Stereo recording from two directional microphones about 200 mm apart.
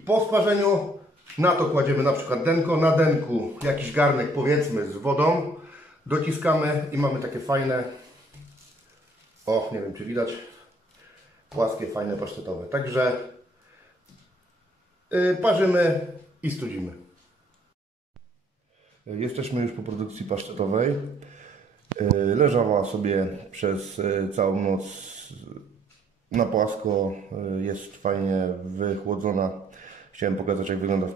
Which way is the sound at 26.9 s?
40° right (ahead or behind).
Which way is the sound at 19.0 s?
30° right (ahead or behind).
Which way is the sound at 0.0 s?
10° right (ahead or behind).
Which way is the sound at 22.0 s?
35° right (ahead or behind).